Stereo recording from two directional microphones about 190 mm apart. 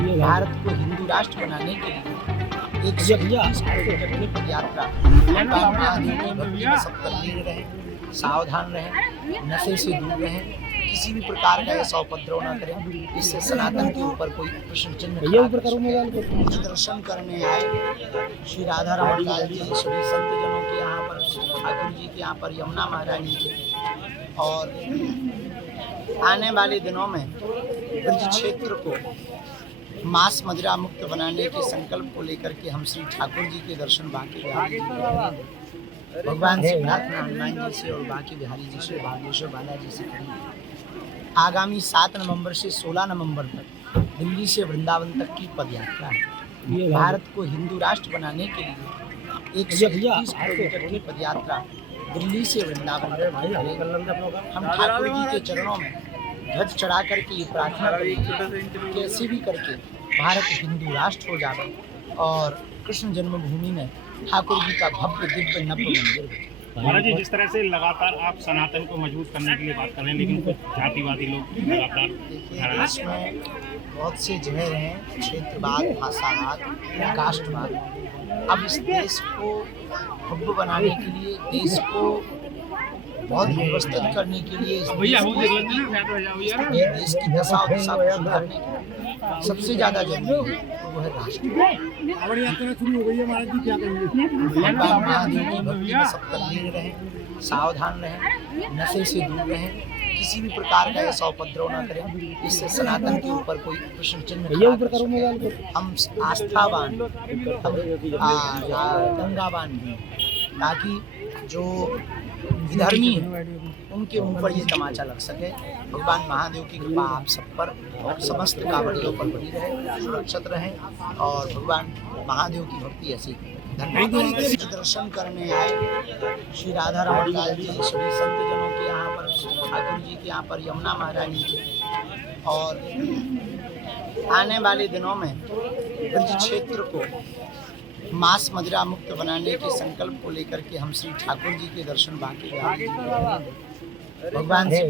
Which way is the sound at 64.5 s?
5° right (ahead or behind).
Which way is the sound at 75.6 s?
10° left (ahead or behind).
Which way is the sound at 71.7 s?
35° right (ahead or behind).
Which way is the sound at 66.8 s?
35° right (ahead or behind).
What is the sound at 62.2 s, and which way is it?
Speech, 10° left (ahead or behind).